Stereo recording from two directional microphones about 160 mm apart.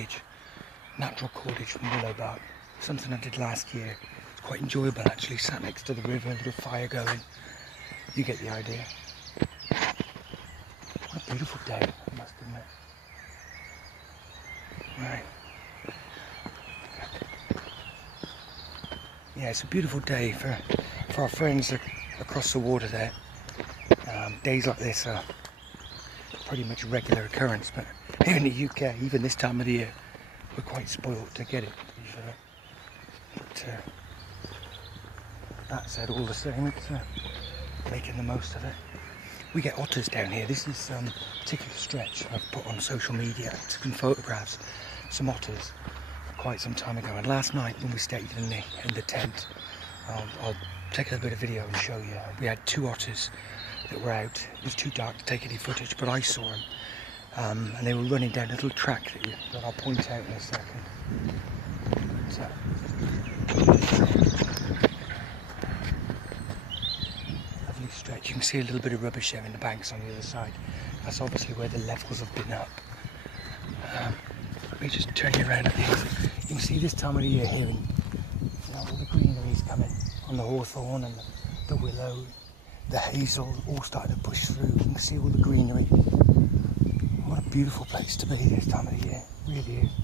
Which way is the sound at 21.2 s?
35° left (ahead or behind).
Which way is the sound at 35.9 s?
15° left (ahead or behind).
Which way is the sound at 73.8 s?
5° right (ahead or behind).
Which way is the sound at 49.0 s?
20° left (ahead or behind).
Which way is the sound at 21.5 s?
25° left (ahead or behind).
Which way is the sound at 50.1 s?
5° left (ahead or behind).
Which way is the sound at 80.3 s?
15° left (ahead or behind).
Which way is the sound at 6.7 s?
20° left (ahead or behind).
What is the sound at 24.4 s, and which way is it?
Speech, 20° left (ahead or behind).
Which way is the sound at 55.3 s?
5° left (ahead or behind).